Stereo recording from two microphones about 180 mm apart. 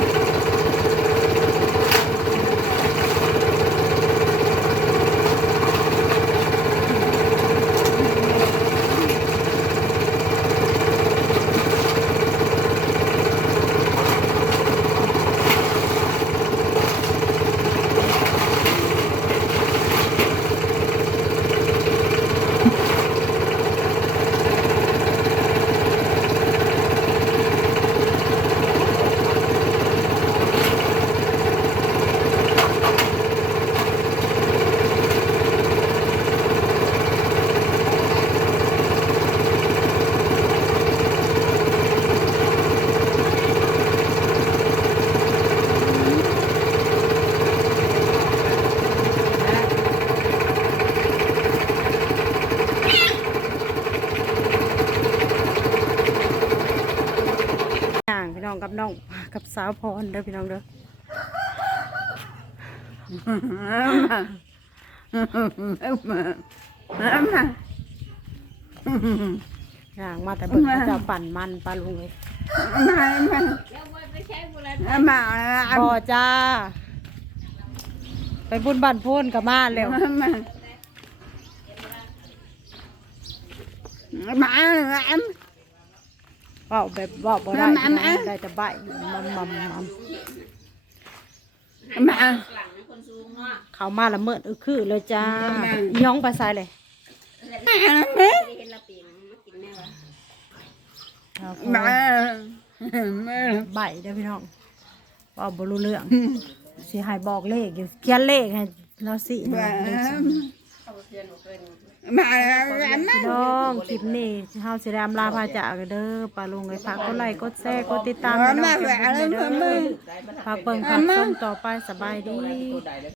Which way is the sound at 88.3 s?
5° left (ahead or behind).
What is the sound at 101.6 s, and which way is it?
Speech, 20° left (ahead or behind).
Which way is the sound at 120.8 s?
20° right (ahead or behind).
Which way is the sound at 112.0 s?
65° left (ahead or behind).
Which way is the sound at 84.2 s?
20° left (ahead or behind).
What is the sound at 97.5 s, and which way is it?
Speech, 40° left (ahead or behind).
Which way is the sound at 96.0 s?
25° left (ahead or behind).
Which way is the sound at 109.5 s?
45° left (ahead or behind).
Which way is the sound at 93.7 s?
10° left (ahead or behind).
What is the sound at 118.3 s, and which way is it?
A woman's voice, 15° right (ahead or behind).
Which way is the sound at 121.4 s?
5° left (ahead or behind).